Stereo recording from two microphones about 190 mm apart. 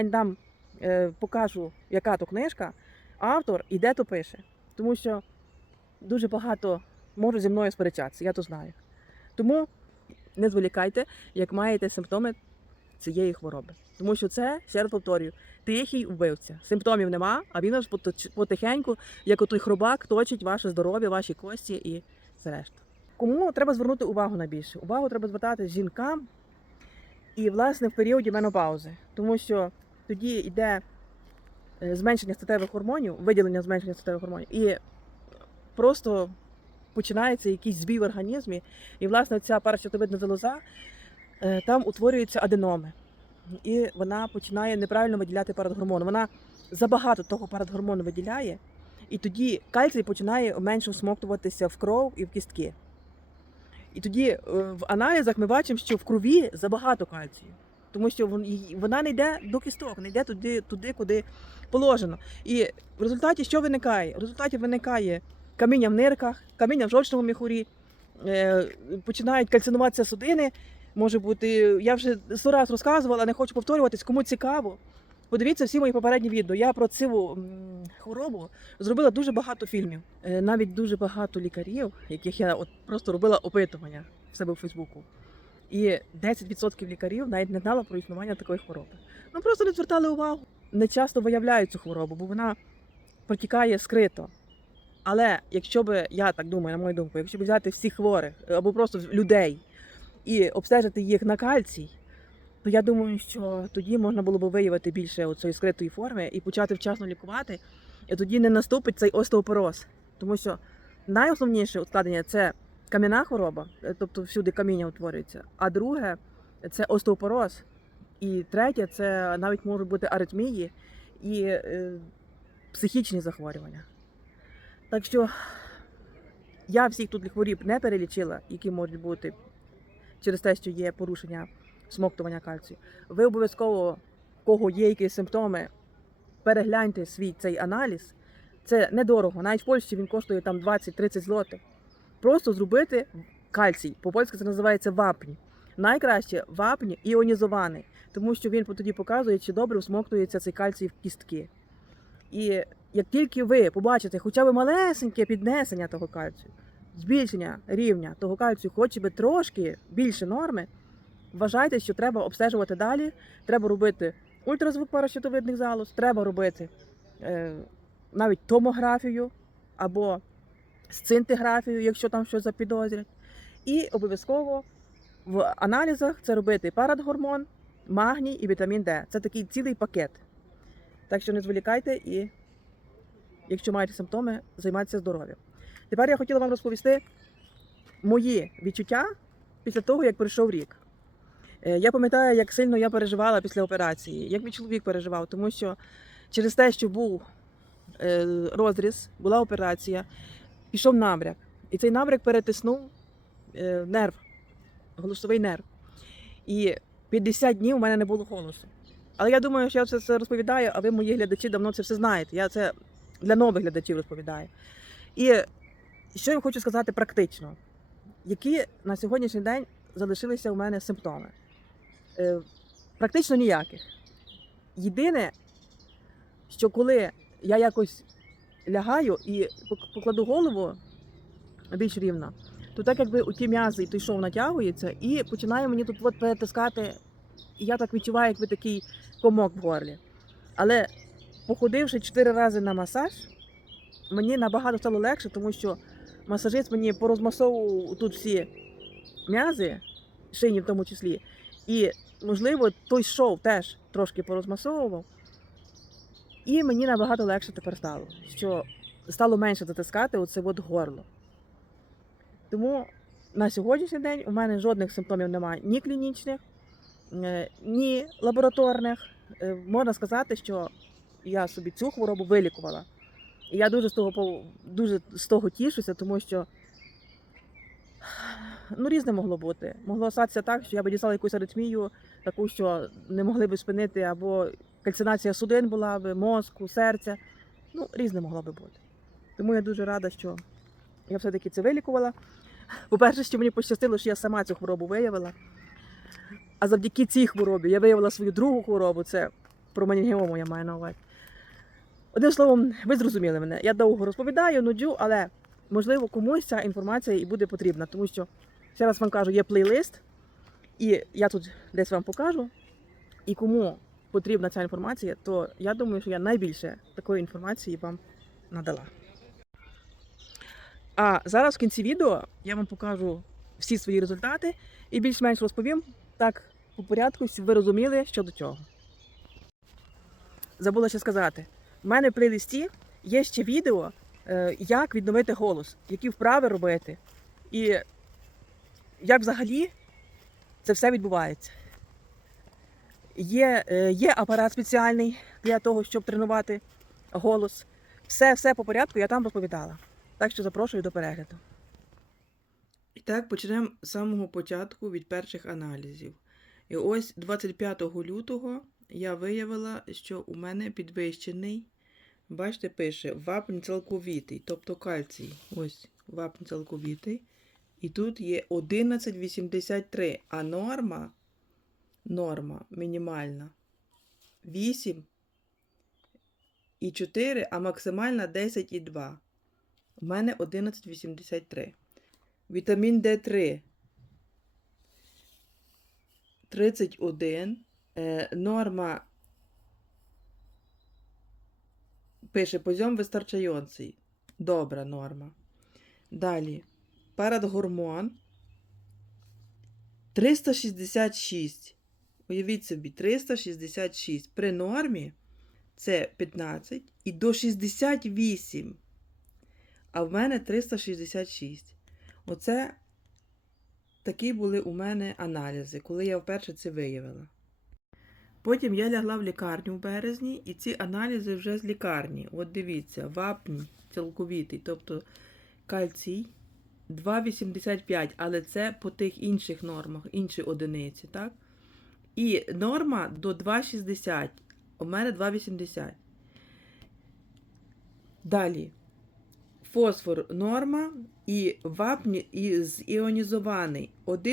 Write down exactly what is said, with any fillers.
Дам, покажу, яка то книжка, автор і де то пише. Тому що дуже багато можуть зі мною сперечатися, я то знаю. Тому не зволікайте, як маєте симптоми цієї хвороби. Тому що це, ще раз повторюю, тихий вбивця. Симптомів нема, а він аж потихеньку, як отой хробак, точить ваше здоров'я, ваші кості і все решта. Кому треба звернути увагу найбільше? Увагу треба звертати жінкам і, власне, в періоді менопаузи. Тому що тоді йде зменшення статевих гормонів, виділення зменшення статевих гормонів, і просто починається якийсь збій в організмі. І, власне, ця паращитовидна залоза, там утворюються аденоми. І вона починає неправильно виділяти парадгормон. Вона забагато того парадгормону виділяє, і тоді кальцій починає менше всмоктуватися в кров і в кістки. І тоді в аналізах ми бачимо, що в крові забагато кальцію. Тому що вона не йде до кісток, не йде туди, туди, куди положено. І в результаті що виникає? В результаті виникає каміння в нирках, каміння в жовчному міхурі, починають кальцинуватися судини. Може бути, я вже сто раз розказувала, не хочу повторюватись, кому цікаво. Подивіться всі мої попередні відео. Я про цю хворобу зробила дуже багато фільмів. Навіть дуже багато лікарів, яких я от просто робила опитування в себе в Фейсбуку. І десять відсотків лікарів навіть не знали про існування такої хвороби. Ну просто не звертали увагу. Не часто виявляють цю хворобу, бо вона протікає скрито. Але якщо б, я так думаю, на мою думку, якщо б взяти всіх хворих, або просто людей, і обстежити їх на кальцій, то я думаю, що тоді можна було б виявити більше цієї скритої форми і почати вчасно лікувати, і тоді не наступить цей остеопороз. Тому що найосновніше ускладнення – це кам'яна хвороба, тобто всюди каміння утворюється, а друге – це остеопороз, і третє – це навіть можуть бути аритмії і е, психічні захворювання. Так що я всіх тут хворіб не перелічила, які можуть бути через те, що є порушення всмоктування кальцію. Ви обов'язково, в кого є якісь симптоми, перегляньте свій цей аналіз. Це недорого. Навіть в Польщі він коштує там двадцять-тридцять злотих. Просто зробити кальцій. По-польськи це називається вапні. Найкраще вапні іонізований, тому що він тоді показує, чи добре всмоктується цей кальцій в кістки. І як тільки ви побачите хоча б малесеньке піднесення того кальцію, збільшення рівня того кальцію хоч би трошки більше норми, вважайте, що треба обстежувати далі, треба робити ультразвук паращитовидних залоз, треба робити е, навіть томографію або сцинтиграфію, якщо там щось запідозрять. І обов'язково в аналізах це робити парадгормон, магній і вітамін Д. Це такий цілий пакет. Так що не зволікайте і, якщо маєте симптоми, займайтеся здоров'ям. Тепер я хотіла вам розповісти мої відчуття після того, як пройшов рік. Я пам'ятаю, як сильно я переживала після операції, як мій чоловік переживав, тому що через те, що був розріз, була операція, пішов набряк. І цей набряк перетиснув нерв, голосовий нерв. І п'ятдесят днів у мене не було голосу. Але я думаю, що я це, це розповідаю, а ви, мої глядачі, давно це все знаєте. Я це для нових глядачів розповідаю. І що я хочу сказати практично, які на сьогоднішній день залишилися у мене симптоми. Практично ніяких. Єдине, що коли я якось лягаю і покладу голову більш рівно, то так якби у ті м'язи і той шов натягується і починає мені тут от перетискати, і я так відчуваю, якби такий комок в горлі. Але походивши чотири рази на масаж, мені набагато стало легше, тому що масажист мені порозмасовував тут всі м'язи, шийні в тому числі, і, можливо, той шов теж трошки порозмасовував. І мені набагато легше тепер стало, що стало менше затискати оце от горло. Тому на сьогоднішній день у мене жодних симптомів немає, ні клінічних, ні лабораторних. Можна сказати, що я собі цю хворобу вилікувала. І я дуже з того, дуже з того тішуся, тому що ну, різне могло бути. Могло статися так, що я б дістала якусь аритмію, таку, що не могли б спинити, або кальцинація судин була б, мозку, серця. Ну, різне могло би бути. Тому я дуже рада, що я все-таки це вилікувала. По-перше, що мені пощастило, що я сама цю хворобу виявила. А завдяки цій хворобі я виявила свою другу хворобу, це про менінгіому я маю на увазі. Одним словом, ви зрозуміли мене. Я довго розповідаю, нудю, але, можливо, комусь ця інформація і буде потрібна. Тому що, ще раз вам кажу, є плейлист, і я тут десь вам покажу. І кому потрібна ця інформація, то я думаю, що я найбільше такої інформації вам надала. А зараз в кінці відео я вам покажу всі свої результати і більш-менш розповім так по порядку, щоб ви розуміли, що до чого. Забула ще сказати. У мене в плейлисті є ще відео, як відновити голос, які вправи робити і як взагалі це все відбувається. Є, є апарат спеціальний для того, щоб тренувати голос. Все, все по порядку я там розповідала. Так що запрошую до перегляду. І так, почнемо з самого початку від перших аналізів. І ось двадцять п'ятого лютого я виявила, що у мене підвищений, бачите, пише вапн цілковитий, тобто кальцій. Ось вапн цілковитий. І тут є одинадцять вісімдесят три, а норма, норма мінімальна вісім і чотири, а максимальна десять і два. У мене одинадцять вісімдесят три. Вітамін Д три тридцять один. Е, норма пише позьом вистачаючий. Добра норма. Далі. Парадгормон триста шістдесят шість. Уявіть собі, триста шістдесят шість. При нормі це п'ятнадцять і до шістдесят вісім. А в мене триста шістдесят шість. Оце такі були у мене аналізи, коли я вперше це виявила. Потім я лягла в лікарню в березні, і ці аналізи вже з лікарні. От дивіться, вапн цілковитий, тобто кальцій два вісімдесят п'ять, але це по тих інших нормах, інші одиниці, так? І норма до два шістдесят, у мене два вісімдесят. Далі. Фосфор норма і вапн із іонізований один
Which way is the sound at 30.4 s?
25° left (ahead or behind).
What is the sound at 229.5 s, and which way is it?
Speech, 20° left (ahead or behind).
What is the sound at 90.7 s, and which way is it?
Speech, 10° left (ahead or behind).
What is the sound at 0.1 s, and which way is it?
Speech, 10° left (ahead or behind).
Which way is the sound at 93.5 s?
10° left (ahead or behind).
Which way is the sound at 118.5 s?
10° left (ahead or behind).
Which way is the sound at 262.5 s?
10° left (ahead or behind).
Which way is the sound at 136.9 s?
20° left (ahead or behind).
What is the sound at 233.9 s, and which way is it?
Speech, 5° left (ahead or behind).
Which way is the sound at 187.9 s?
5° left (ahead or behind).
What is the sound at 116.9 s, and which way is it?
Speech, 20° left (ahead or behind).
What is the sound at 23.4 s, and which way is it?
Speech, 20° left (ahead or behind).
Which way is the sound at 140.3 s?
10° left (ahead or behind).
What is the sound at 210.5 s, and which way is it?
Speech, 10° left (ahead or behind).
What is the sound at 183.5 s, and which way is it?
A man's voice, 5° left (ahead or behind).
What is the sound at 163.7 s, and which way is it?
Speech, 10° left (ahead or behind).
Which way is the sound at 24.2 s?
10° left (ahead or behind).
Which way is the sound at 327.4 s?
10° left (ahead or behind).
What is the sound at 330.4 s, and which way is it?
Speech, 5° left (ahead or behind).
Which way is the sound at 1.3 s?
5° left (ahead or behind).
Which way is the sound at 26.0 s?
20° left (ahead or behind).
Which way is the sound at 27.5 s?
20° left (ahead or behind).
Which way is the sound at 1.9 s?
20° left (ahead or behind).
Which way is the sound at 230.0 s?
5° left (ahead or behind).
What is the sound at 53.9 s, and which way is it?
A woman's voice, 5° left (ahead or behind).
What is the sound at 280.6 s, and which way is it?
Speech, 10° left (ahead or behind).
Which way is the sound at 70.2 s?
5° left (ahead or behind).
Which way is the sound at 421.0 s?
15° right (ahead or behind).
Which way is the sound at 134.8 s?
15° left (ahead or behind).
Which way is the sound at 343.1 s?
5° left (ahead or behind).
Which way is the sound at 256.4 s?
10° left (ahead or behind).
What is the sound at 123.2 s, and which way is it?
Speech, 5° left (ahead or behind).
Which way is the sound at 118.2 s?
25° left (ahead or behind).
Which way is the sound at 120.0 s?
20° left (ahead or behind).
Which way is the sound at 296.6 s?
5° left (ahead or behind).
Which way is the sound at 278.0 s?
10° left (ahead or behind).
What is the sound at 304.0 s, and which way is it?
Speech, 5° left (ahead or behind).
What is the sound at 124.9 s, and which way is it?
Speech, 10° left (ahead or behind).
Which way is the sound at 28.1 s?
10° left (ahead or behind).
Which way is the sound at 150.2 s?
20° left (ahead or behind).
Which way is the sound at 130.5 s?
20° left (ahead or behind).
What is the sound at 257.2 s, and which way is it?
Speech, 5° left (ahead or behind).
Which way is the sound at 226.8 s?
5° left (ahead or behind).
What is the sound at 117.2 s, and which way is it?
Speech, 5° left (ahead or behind).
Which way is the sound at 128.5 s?
25° left (ahead or behind).